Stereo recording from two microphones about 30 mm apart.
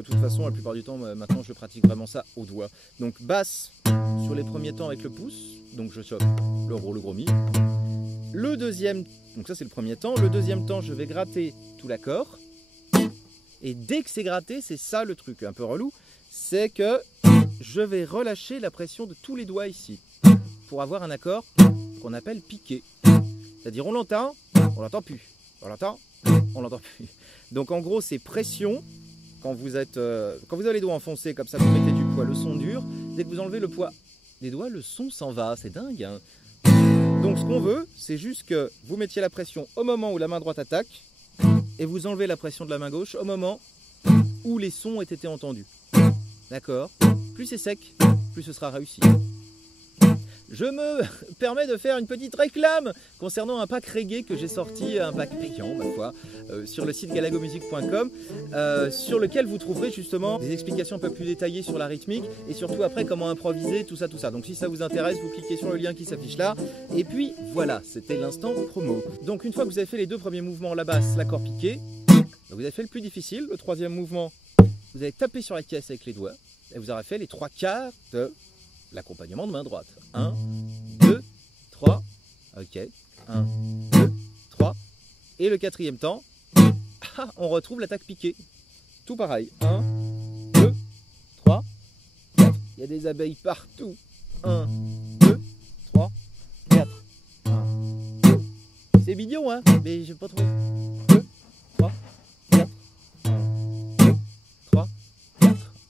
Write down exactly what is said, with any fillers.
De toute façon, la plupart du temps, maintenant, je pratique vraiment ça au doigt. Donc basse sur les premiers temps avec le pouce, donc je chope le gros, le gros mi. Le deuxième, donc ça c'est le premier temps. Le deuxième temps, je vais gratter tout l'accord. Et dès que c'est gratté, c'est ça le truc un peu relou, c'est que je vais relâcher la pression de tous les doigts ici pour avoir un accord qu'on appelle piqué. C'est-à-dire on l'entend, on l'entend plus, on l'entend, on l'entend plus. Donc en gros c'est pression. Quand vous, êtes, euh, quand vous avez les doigts enfoncés comme ça, vous mettez du poids, le son dur. Dès que vous enlevez le poids des doigts, le son s'en va, c'est dingue. Hein. Donc ce qu'on veut, c'est juste que vous mettiez la pression au moment où la main droite attaque. Et vous enlevez la pression de la main gauche au moment où les sons ont été entendus. D'accord? Plus c'est sec, plus ce sera réussi. Je me permets de faire une petite réclame concernant un pack reggae que j'ai sorti, un pack payant, ma foi, euh, sur le site galago music point com, euh, sur lequel vous trouverez justement des explications un peu plus détaillées sur la rythmique et surtout après comment improviser, tout ça, tout ça. Donc si ça vous intéresse, vous cliquez sur le lien qui s'affiche là. Et puis voilà, c'était l'instant promo. Donc une fois que vous avez fait les deux premiers mouvements, la basse, l'accord piqué, vous avez fait le plus difficile, le troisième mouvement, vous avez tapé sur la caisse avec les doigts et vous aurez fait les trois quarts de l'accompagnement de main droite. un, deux, trois, ok, un, deux, trois, et le quatrième temps, ah, on retrouve l'attaque piquée. Tout pareil, un, deux, trois, quatre, il y a des abeilles partout, un, deux, trois, quatre, un, deux, c'est mignon hein, mais j'ai pas trop, deux, trois, quatre, un, deux, trois, quatre,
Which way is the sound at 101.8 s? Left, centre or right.
Centre.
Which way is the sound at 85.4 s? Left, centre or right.
Centre.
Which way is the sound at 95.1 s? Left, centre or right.
Centre.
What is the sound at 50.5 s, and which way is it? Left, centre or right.
Speech, centre.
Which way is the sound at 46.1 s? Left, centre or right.
Centre.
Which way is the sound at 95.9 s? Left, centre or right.
Centre.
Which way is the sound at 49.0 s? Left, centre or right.
Centre.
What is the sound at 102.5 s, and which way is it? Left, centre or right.
Music, centre.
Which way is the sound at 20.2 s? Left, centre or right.
Centre.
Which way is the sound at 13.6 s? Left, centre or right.
Centre.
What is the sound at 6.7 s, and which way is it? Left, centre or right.
Speech, centre.